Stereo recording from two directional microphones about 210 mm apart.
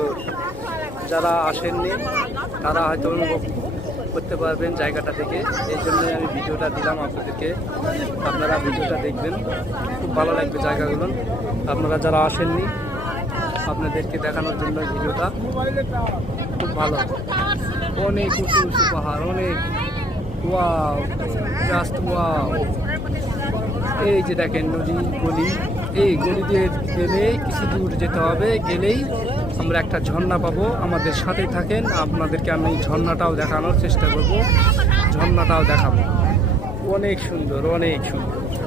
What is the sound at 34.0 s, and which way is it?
Speech, 15° right (ahead or behind).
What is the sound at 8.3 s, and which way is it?
Speech, 5° right (ahead or behind).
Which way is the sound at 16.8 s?
20° right (ahead or behind).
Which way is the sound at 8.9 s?
5° left (ahead or behind).